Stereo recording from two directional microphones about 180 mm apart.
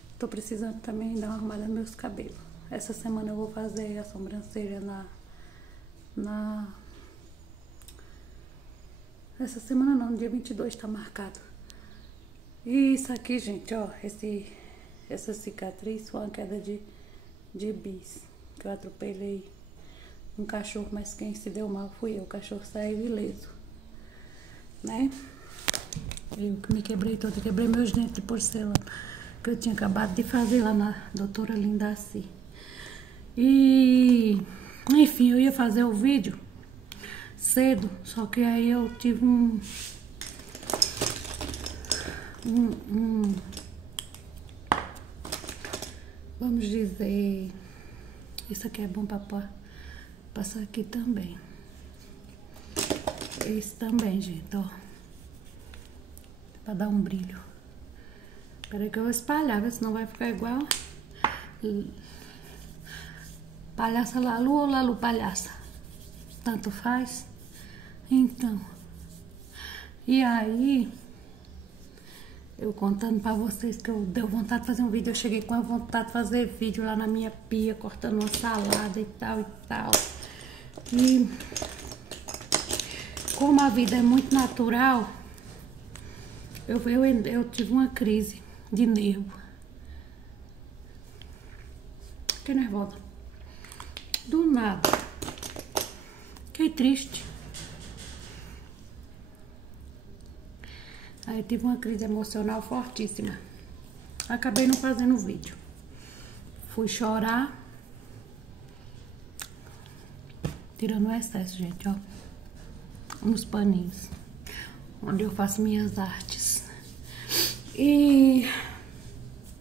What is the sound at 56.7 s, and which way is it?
A woman's voice, 5° left (ahead or behind).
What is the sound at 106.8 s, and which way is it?
Speech, 5° left (ahead or behind).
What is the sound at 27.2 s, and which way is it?
Speech, 15° left (ahead or behind).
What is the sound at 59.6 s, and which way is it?
A woman's voice, 5° left (ahead or behind).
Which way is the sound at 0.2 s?
15° left (ahead or behind).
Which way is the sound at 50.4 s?
5° left (ahead or behind).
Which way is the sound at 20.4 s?
20° left (ahead or behind).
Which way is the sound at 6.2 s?
15° left (ahead or behind).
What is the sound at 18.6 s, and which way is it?
A woman's voice, 20° left (ahead or behind).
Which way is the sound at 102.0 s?
5° left (ahead or behind).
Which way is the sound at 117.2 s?
5° left (ahead or behind).